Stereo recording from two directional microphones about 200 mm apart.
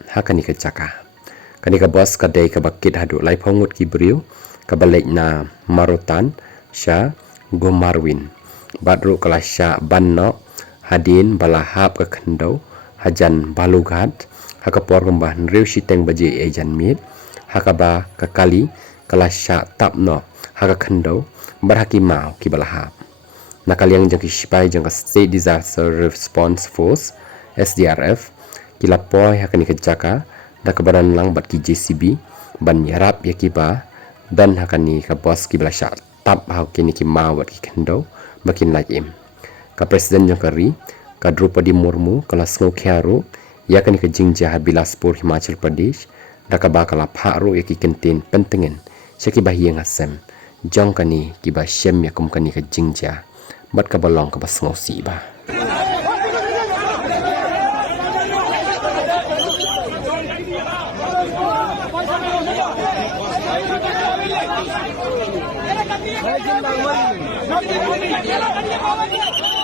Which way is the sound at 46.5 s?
45° left (ahead or behind).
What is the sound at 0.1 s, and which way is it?
Speech, 45° left (ahead or behind).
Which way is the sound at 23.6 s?
45° left (ahead or behind).